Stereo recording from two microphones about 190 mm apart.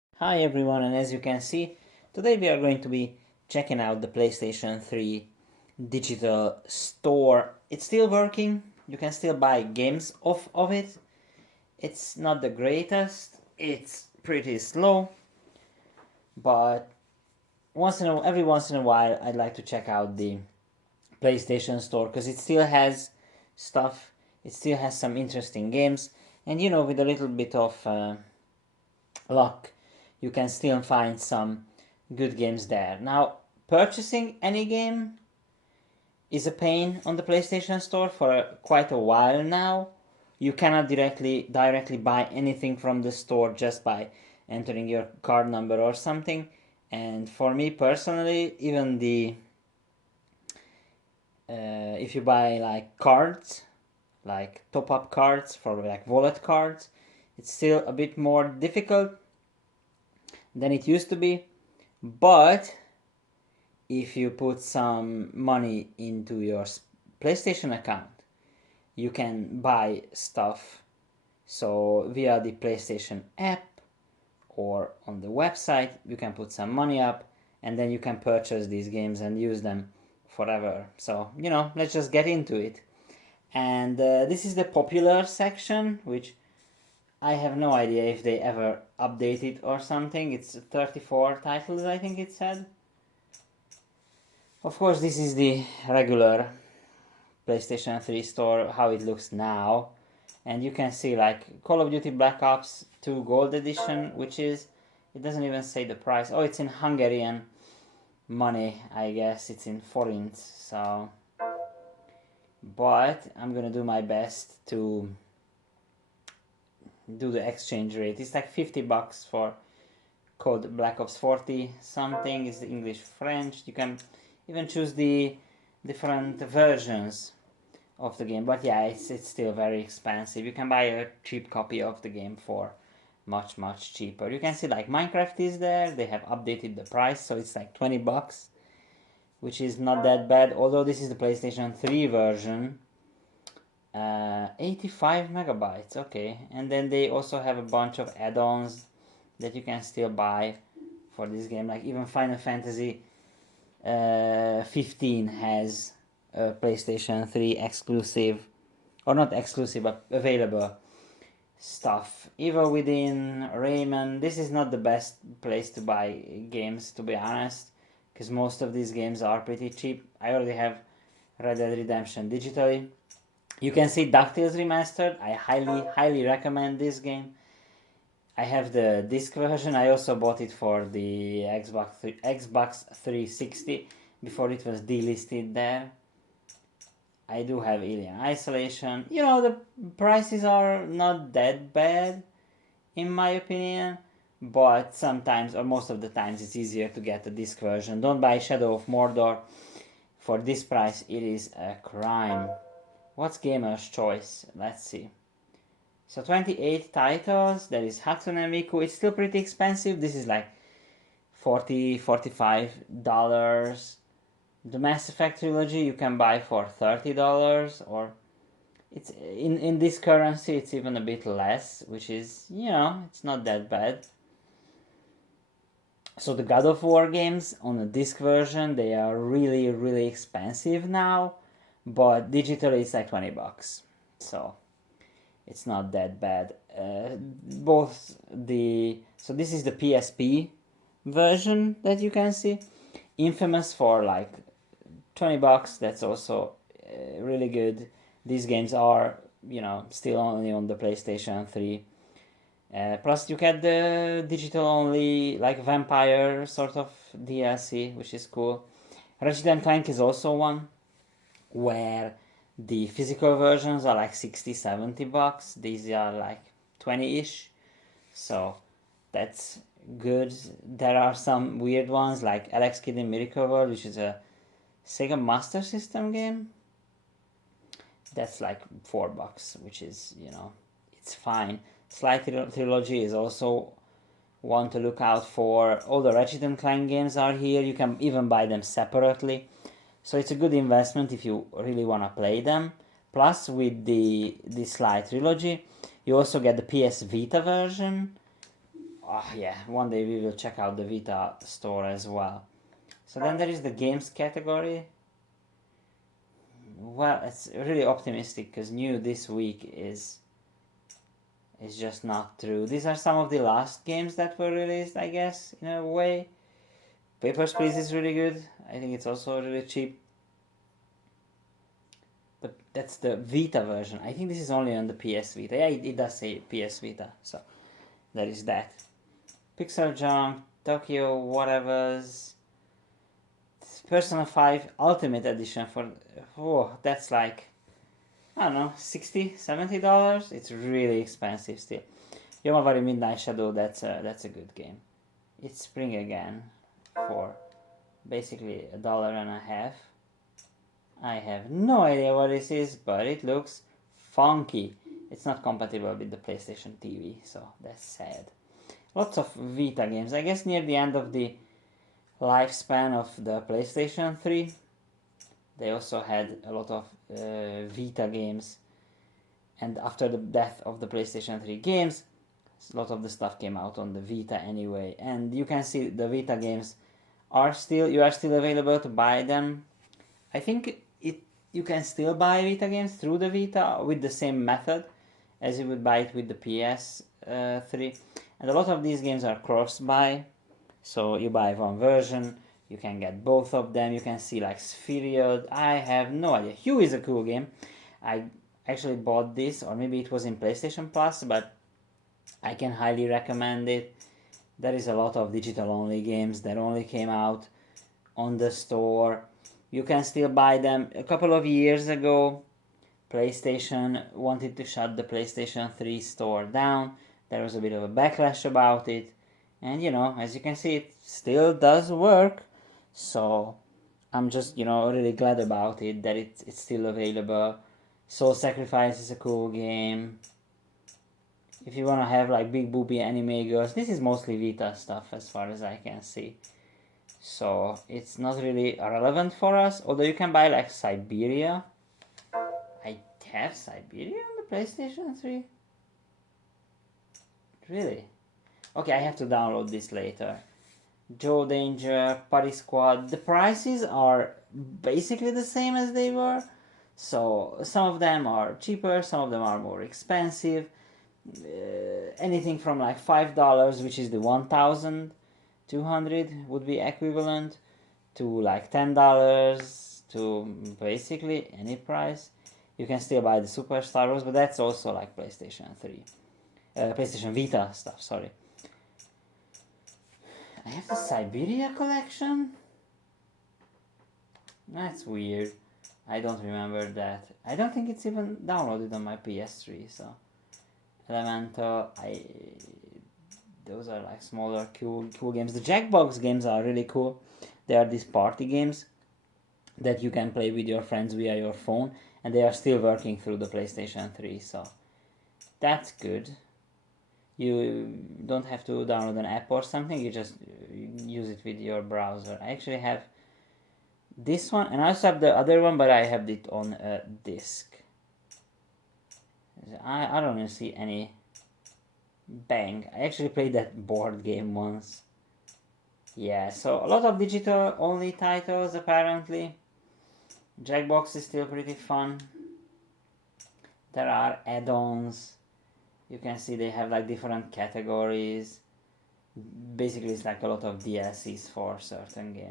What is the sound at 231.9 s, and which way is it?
Speech, 70° left (ahead or behind).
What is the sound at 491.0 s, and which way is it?
Speech, 45° left (ahead or behind).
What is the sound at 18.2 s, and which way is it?
Speech, 60° left (ahead or behind).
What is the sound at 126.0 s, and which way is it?
Speech, 45° left (ahead or behind).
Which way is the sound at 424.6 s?
40° left (ahead or behind).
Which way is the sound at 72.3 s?
50° left (ahead or behind).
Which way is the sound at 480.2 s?
65° left (ahead or behind).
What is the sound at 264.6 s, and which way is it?
Speech, 50° left (ahead or behind).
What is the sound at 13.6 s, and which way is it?
Speech, 60° left (ahead or behind).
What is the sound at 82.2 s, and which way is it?
Speech, 55° left (ahead or behind).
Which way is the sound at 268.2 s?
50° left (ahead or behind).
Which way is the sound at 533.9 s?
45° left (ahead or behind).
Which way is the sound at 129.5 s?
60° left (ahead or behind).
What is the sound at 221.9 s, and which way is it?
Speech, 65° left (ahead or behind).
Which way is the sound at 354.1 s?
65° left (ahead or behind).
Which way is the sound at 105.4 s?
65° left (ahead or behind).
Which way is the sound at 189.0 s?
45° left (ahead or behind).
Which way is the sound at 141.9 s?
60° left (ahead or behind).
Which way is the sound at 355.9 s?
60° left (ahead or behind).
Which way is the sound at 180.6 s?
60° left (ahead or behind).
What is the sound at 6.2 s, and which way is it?
Speech, 55° left (ahead or behind).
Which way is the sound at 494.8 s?
35° left (ahead or behind).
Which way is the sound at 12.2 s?
45° left (ahead or behind).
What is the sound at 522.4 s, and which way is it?
Speech, 60° left (ahead or behind).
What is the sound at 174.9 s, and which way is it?
Speech, 60° left (ahead or behind).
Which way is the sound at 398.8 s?
40° left (ahead or behind).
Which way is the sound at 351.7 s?
60° left (ahead or behind).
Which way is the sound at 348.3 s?
55° left (ahead or behind).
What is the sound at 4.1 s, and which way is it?
Speech, 55° left (ahead or behind).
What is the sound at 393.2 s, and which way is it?
Speech, 30° left (ahead or behind).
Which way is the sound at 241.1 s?
50° left (ahead or behind).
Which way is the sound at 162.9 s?
45° left (ahead or behind).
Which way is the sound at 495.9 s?
65° left (ahead or behind).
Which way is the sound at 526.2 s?
60° left (ahead or behind).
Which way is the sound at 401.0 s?
55° left (ahead or behind).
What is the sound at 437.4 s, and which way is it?
Speech, 55° left (ahead or behind).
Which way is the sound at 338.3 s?
55° left (ahead or behind).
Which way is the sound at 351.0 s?
50° left (ahead or behind).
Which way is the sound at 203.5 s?
50° left (ahead or behind).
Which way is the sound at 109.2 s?
40° left (ahead or behind).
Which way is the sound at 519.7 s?
65° left (ahead or behind).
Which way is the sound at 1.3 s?
40° left (ahead or behind).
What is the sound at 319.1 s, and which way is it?
Speech, 60° left (ahead or behind).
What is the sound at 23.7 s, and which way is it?
Speech, 35° left (ahead or behind).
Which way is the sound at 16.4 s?
45° left (ahead or behind).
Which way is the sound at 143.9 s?
60° left (ahead or behind).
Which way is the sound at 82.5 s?
40° left (ahead or behind).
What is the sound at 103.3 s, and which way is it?
Speech, 60° left (ahead or behind).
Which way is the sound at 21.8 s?
60° left (ahead or behind).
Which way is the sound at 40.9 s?
60° left (ahead or behind).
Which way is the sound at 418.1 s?
65° left (ahead or behind).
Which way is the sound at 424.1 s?
25° left (ahead or behind).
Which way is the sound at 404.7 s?
40° left (ahead or behind).